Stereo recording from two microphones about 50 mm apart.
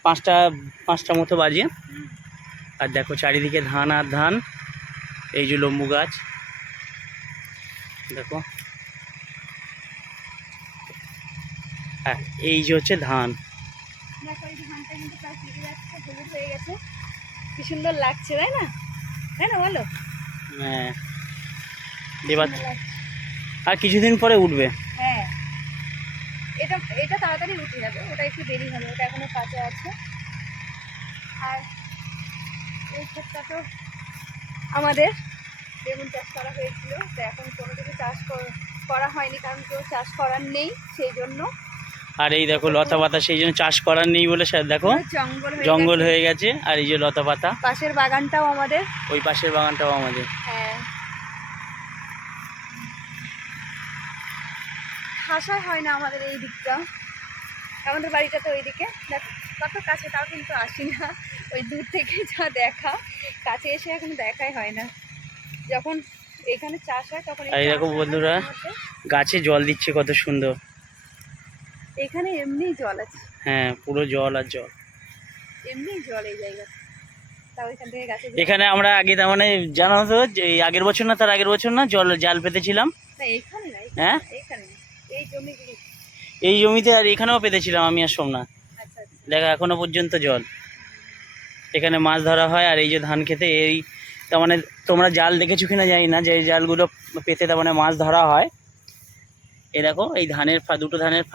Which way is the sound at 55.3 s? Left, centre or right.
Left.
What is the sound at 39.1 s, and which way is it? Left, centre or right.
Speech, left.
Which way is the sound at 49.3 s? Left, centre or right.
Right.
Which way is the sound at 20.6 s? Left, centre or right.
Left.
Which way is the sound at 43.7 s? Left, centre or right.
Centre.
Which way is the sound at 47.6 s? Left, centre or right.
Centre.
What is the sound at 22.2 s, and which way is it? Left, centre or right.
Speech, left.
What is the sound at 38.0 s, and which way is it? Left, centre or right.
A man's voice, left.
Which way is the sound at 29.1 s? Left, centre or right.
Centre.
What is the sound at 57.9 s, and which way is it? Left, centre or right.
Speech, left.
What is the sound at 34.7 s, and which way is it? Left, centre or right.
Speech, left.